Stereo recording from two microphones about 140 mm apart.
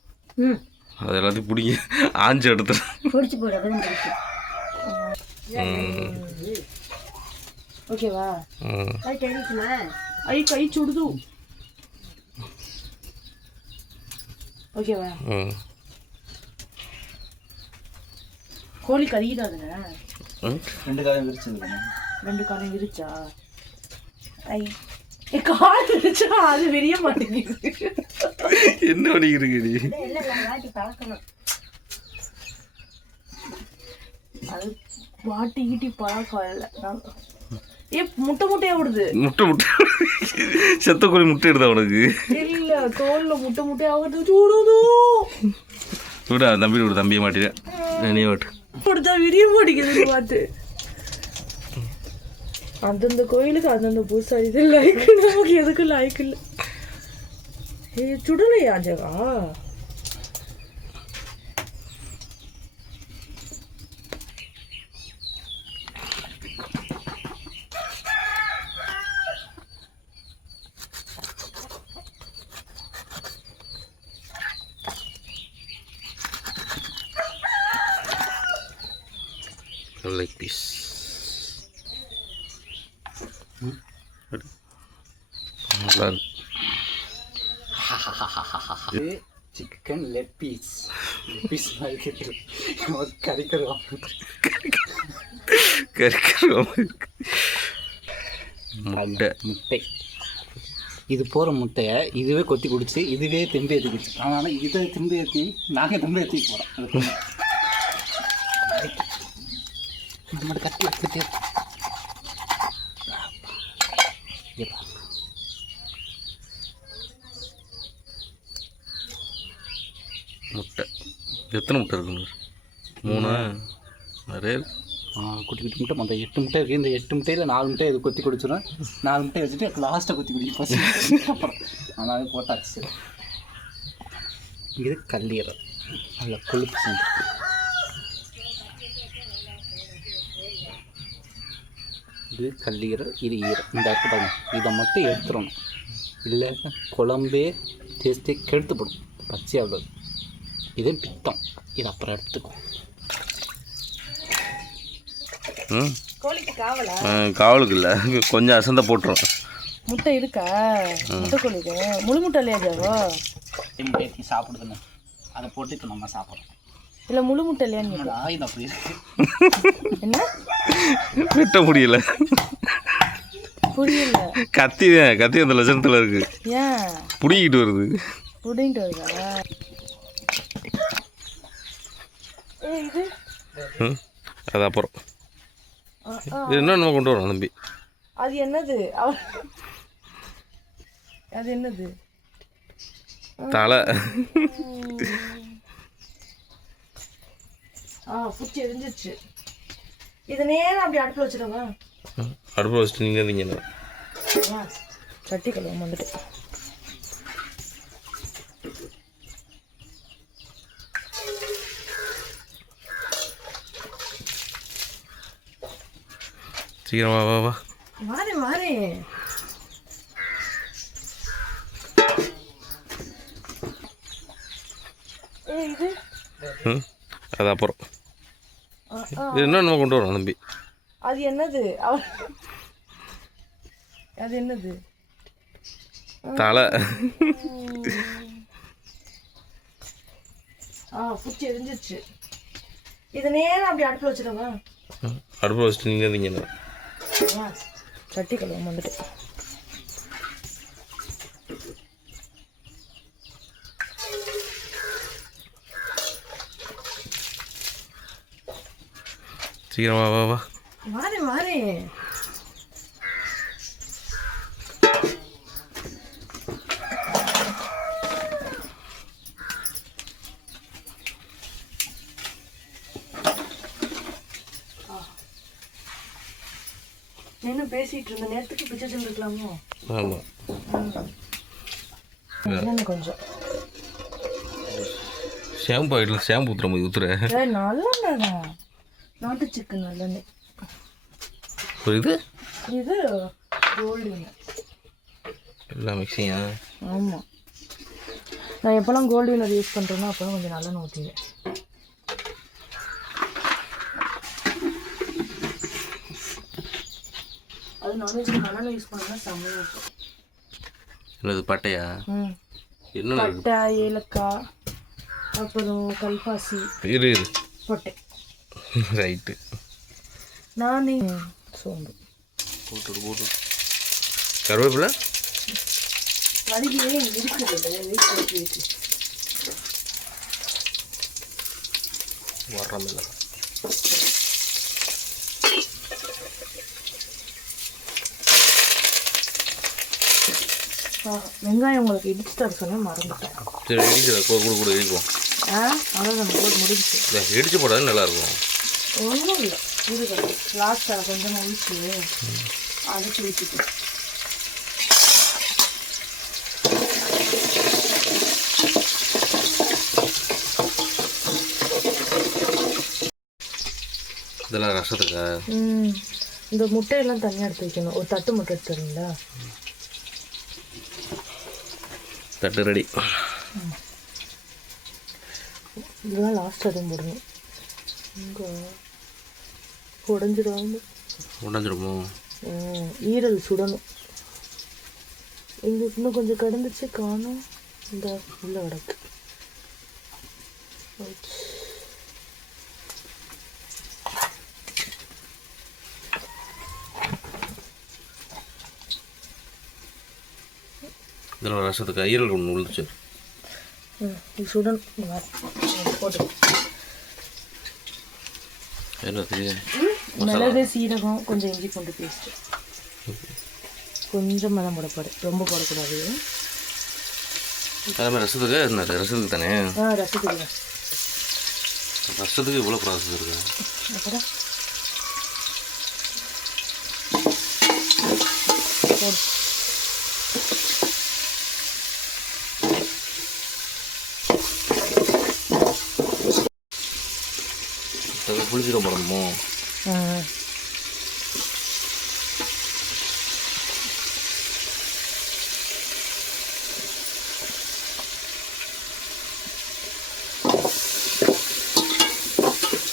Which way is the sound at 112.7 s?
30° right (ahead or behind).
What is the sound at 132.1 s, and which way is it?
Speech, 40° right (ahead or behind).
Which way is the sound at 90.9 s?
Centre (ahead or behind).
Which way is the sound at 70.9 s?
40° right (ahead or behind).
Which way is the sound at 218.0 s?
25° right (ahead or behind).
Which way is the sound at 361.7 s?
25° right (ahead or behind).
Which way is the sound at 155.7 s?
20° right (ahead or behind).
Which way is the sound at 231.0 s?
50° right (ahead or behind).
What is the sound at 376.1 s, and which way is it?
Speech, 30° right (ahead or behind).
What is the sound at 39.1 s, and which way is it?
Speech, 10° right (ahead or behind).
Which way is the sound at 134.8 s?
75° right (ahead or behind).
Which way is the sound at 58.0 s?
90° left.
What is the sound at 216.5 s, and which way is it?
Speech, 5° right (ahead or behind).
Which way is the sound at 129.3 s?
50° right (ahead or behind).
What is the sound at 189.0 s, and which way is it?
Speech, 35° right (ahead or behind).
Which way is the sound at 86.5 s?
40° right (ahead or behind).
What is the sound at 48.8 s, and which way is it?
A woman's voice, 90° left.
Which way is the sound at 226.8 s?
Centre (ahead or behind).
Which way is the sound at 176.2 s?
15° right (ahead or behind).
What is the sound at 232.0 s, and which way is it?
Speech, 30° right (ahead or behind).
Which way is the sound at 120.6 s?
5° right (ahead or behind).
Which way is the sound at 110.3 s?
35° right (ahead or behind).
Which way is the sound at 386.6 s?
15° right (ahead or behind).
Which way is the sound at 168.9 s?
Centre (ahead or behind).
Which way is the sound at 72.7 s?
40° right (ahead or behind).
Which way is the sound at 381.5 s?
Centre (ahead or behind).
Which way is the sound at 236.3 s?
5° right (ahead or behind).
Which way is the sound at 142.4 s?
45° right (ahead or behind).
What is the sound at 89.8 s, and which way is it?
Speech, 35° right (ahead or behind).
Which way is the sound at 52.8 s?
60° left (ahead or behind).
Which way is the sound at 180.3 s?
5° right (ahead or behind).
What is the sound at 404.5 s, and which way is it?
Speech, 5° right (ahead or behind).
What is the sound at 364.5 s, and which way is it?
Speech, 5° left (ahead or behind).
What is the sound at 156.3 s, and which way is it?
Speech, 35° right (ahead or behind).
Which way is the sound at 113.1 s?
45° right (ahead or behind).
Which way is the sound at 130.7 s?
Centre (ahead or behind).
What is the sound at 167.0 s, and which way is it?
Speech, 15° right (ahead or behind).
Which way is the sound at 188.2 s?
45° right (ahead or behind).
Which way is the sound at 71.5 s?
45° right (ahead or behind).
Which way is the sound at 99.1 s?
5° right (ahead or behind).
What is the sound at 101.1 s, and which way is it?
Speech, 50° right (ahead or behind).